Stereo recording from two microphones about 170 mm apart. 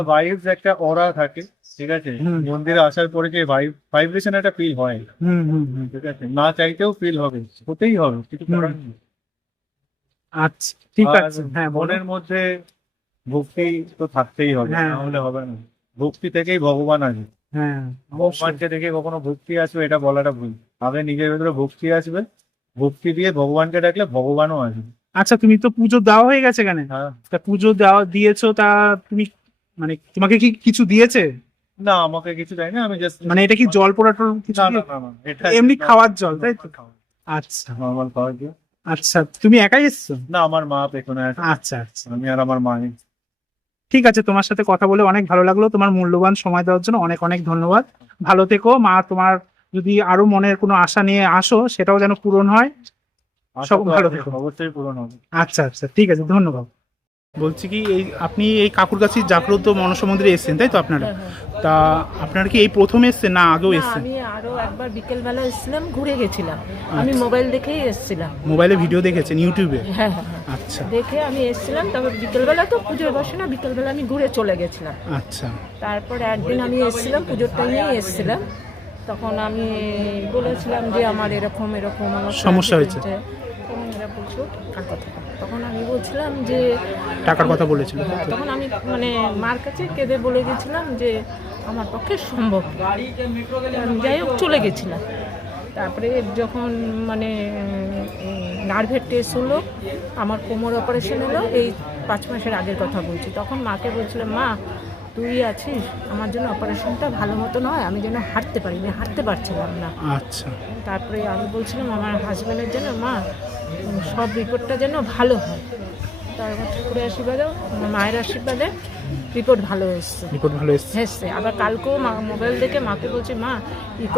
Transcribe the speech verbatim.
Vibes একটা অরা থাকে, ঠিক আছে, মন্দিরে আসার পরে যে ভাইব্রেশন একটা ফিল হয়, ঠিক আছে, না চাইতেও ফিল হবে, হতেই হবে, কিছু করার নেই। আচ্ছা ঠিক আছে। হ্যাঁ, মনের মধ্যে ভক্তি তো থাকতেই হবে, নাহলে হবে না। ভক্তি থেকেই ভগবান আসবে। হ্যাঁ, ভগবানকে দেখে কখনো ভক্তি আসবে এটা বলাটা ভুল। আগে নিজের ভেতরে ভক্তি আসবে, ভক্তি দিয়ে ভগবানকে ডাকলে ভগবানও আসবে। আচ্ছা, তুমি তো পুজো দেওয়া হয়ে গেছে কেন? তা পুজো দেওয়া দিয়েছো, তা তুমি মানে তোমাকে কি কিছু দিয়েছে? না, আমাকে কিছু দেয় না। আমি জাস্ট মানে এটা কি জল পোড়া টোল কিছু? না না না, এটা এমনি খাওয়ার জল, তাই তো? আচ্ছা, নরমাল খাওয়ার জল। আচ্ছা, তুমি একাই এসছো? না, আমার মা পেছনে আছে। আচ্ছা আচ্ছা, আমি আর আমার মা। ঠিক আছে, তোমার সাথে কথা বলে অনেক ভালো লাগলো। তোমার মূল্যবান সময় দেওয়ার জন্য অনেক অনেক ধন্যবাদ। ভালো থেকো মা। তোমার যদি আরো মনের কোনো আশা নিয়ে আসো, সেটাও যেন পূরণ হয়। সব ভালো থেকো। অবশ্যই পূরণ হবে। আচ্ছা আচ্ছা, ঠিক আছে, ধন্যবাদ। বলছি কি, এই আপনি এই কাকুরগাছির জাগ্রত মনসা মন্দিরে এসেছেন, তাই তো? আপনারা তা আপনারা কি এই প্রথম এসেছেন না আগেও এসেছেন? আমি আরো একবার বিকেলবেলা এসেছিলাম, ঘুরে গেছিলাম। আমি মোবাইল দেখেই এসেছিলাম। মোবাইলে ভিডিও দেখেছেন ইউটিউবে? হ্যাঁ হ্যাঁ। আচ্ছা, দেখে আমি এসেছিলাম। তবে বিকেলবেলা তো পুজো বসে না, বিকেলবেলা আমি ঘুরে চলে গেছিলাম। আচ্ছা, তারপর একদিন আমি এসেছিলাম, পুজোর টাইমে এসেছিলাম। তখন আমি বলেছিলাম যে আমার এরকম এরকম আমার সমস্যা হয়েছে, তখন আমি বলছিলাম যে টাকার কথা বলেছিলাম। তখন আমি মানে মার কাছে কেঁদে বলে গেছিলাম যে আমার পক্ষে সম্ভব, যাই হোক চলে গেছিলাম। তারপরে যখন মানে নার্ভের টেস্ট হলো, আমার কোমর অপারেশন হলো, এই পাঁচ মাসের আগের কথা বলছি। তখন মাকে বলছিলাম, মা তুই আছিস, আমার জন্য অপারেশনটা ভালো মতো নয়, আমি যেন হাঁটতে পারি না, হাঁটতে পারছিলাম না। আচ্ছা, তারপরে আমি বলছিলাম আমার হাজব্যান্ডের জন্য, মা সব রিপোর্টটা যেন ভালো হয়। তারপর ঠাকুরের আশীর্বাদে, মায়ের আশীর্বাদে রিপোর্ট ভালো এসছে। রিপোর্ট ভালো এসছে। আবার কালকেও মা মোবাইল দেখে মাকে বলছি, মা ইকো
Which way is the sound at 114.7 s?
10° left (ahead or behind).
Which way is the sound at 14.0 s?
Centre (ahead or behind).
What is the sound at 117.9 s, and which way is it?
A woman's voice, 10° left (ahead or behind).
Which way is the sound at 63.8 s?
15° left (ahead or behind).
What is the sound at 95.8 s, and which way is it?
Speech, centre (ahead or behind).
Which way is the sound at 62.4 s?
5° left (ahead or behind).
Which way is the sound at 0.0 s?
5° left (ahead or behind).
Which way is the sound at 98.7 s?
5° left (ahead or behind).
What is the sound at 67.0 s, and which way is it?
Speech, centre (ahead or behind).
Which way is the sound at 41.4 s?
Centre (ahead or behind).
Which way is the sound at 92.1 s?
5° right (ahead or behind).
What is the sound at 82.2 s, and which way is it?
Speech, centre (ahead or behind).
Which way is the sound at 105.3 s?
10° left (ahead or behind).